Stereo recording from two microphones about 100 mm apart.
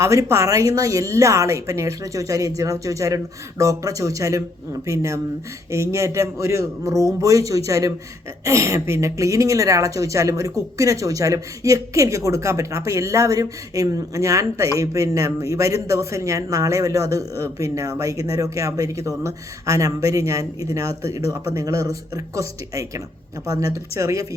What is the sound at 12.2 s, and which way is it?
A man's voice, 30° right (ahead or behind).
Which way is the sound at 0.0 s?
30° right (ahead or behind).